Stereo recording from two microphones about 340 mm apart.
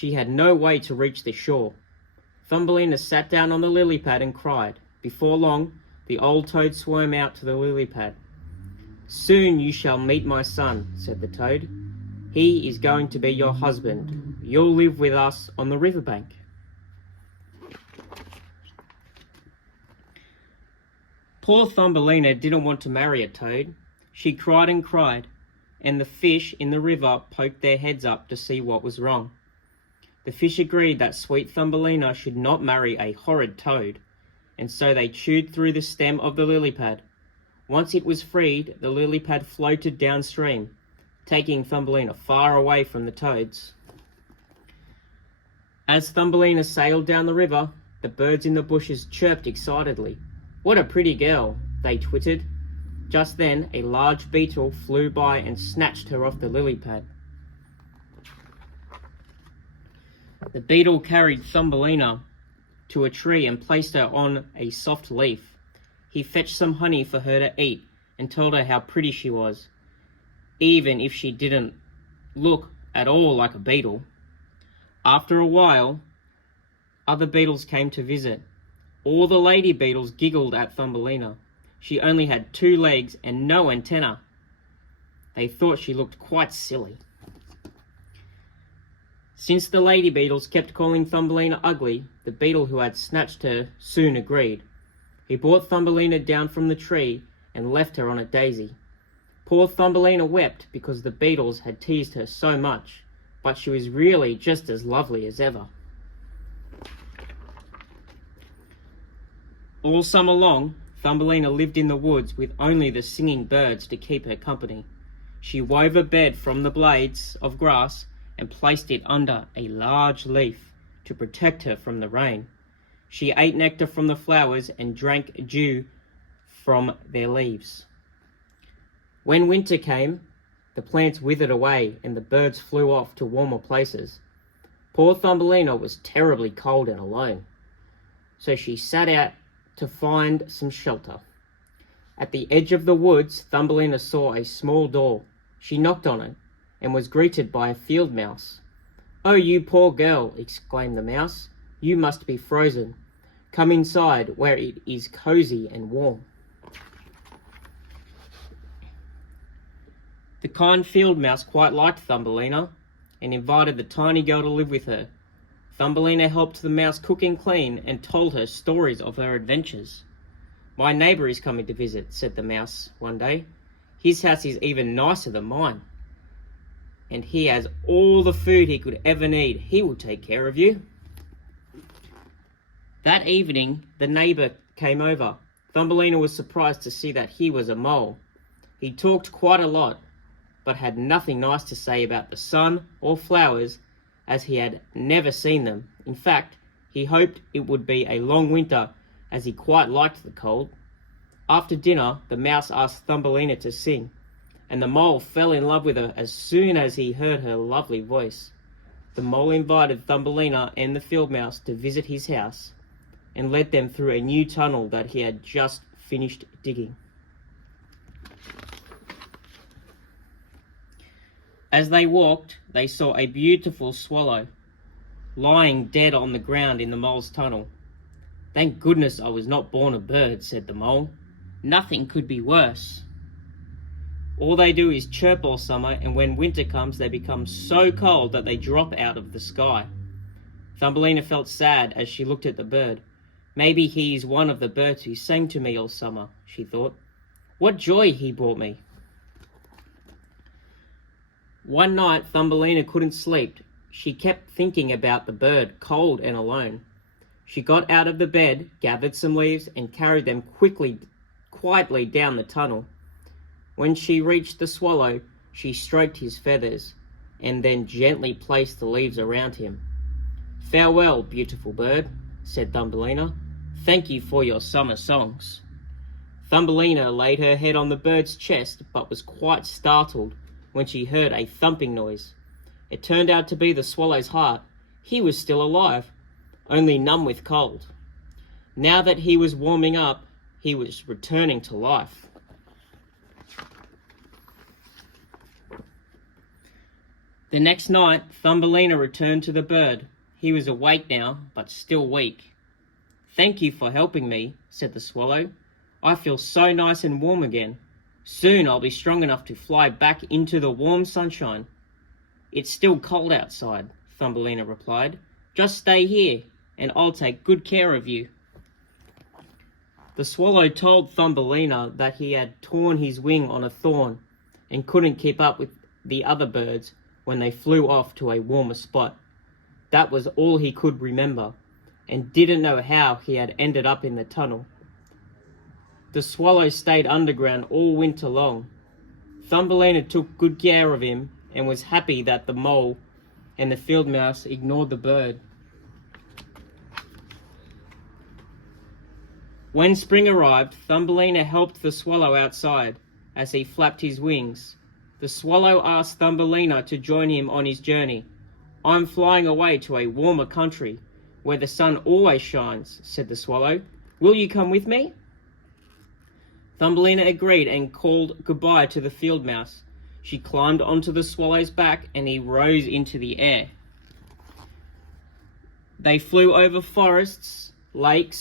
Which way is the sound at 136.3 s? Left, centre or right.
Left.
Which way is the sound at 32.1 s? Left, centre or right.
Left.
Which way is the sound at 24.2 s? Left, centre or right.
Left.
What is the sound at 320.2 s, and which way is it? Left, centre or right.
Speech, left.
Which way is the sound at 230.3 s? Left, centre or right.
Left.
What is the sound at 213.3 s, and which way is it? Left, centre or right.
Speech, left.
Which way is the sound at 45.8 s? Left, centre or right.
Left.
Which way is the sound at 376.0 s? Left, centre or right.
Left.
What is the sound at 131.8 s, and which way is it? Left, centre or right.
Speech, left.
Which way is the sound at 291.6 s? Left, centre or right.
Left.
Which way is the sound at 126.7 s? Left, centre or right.
Centre.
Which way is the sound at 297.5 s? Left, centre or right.
Left.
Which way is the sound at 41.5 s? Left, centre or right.
Left.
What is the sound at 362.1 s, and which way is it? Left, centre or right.
Speech, centre.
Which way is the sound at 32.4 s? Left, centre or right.
Centre.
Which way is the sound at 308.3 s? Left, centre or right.
Left.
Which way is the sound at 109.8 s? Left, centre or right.
Left.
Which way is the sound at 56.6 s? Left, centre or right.
Left.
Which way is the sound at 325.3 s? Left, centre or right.
Left.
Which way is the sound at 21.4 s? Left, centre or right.
Left.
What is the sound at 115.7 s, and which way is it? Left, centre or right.
Speech, left.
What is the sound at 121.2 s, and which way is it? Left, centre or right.
Speech, left.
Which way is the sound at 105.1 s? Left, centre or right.
Left.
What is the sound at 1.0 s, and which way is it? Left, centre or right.
Speech, left.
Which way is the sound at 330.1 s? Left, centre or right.
Left.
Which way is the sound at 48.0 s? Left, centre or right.
Left.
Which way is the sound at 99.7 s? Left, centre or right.
Centre.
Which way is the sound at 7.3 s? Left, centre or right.
Left.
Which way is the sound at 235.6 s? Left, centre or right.
Left.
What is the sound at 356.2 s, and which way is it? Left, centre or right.
Speech, centre.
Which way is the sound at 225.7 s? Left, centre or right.
Left.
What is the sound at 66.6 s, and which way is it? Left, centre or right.
Speech, centre.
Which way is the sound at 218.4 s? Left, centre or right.
Centre.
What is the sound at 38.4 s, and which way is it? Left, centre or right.
Speech, left.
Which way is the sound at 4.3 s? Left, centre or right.
Centre.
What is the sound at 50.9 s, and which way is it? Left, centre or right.
Speech, left.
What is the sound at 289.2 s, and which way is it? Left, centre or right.
Speech, left.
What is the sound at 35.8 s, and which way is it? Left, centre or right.
Speech, left.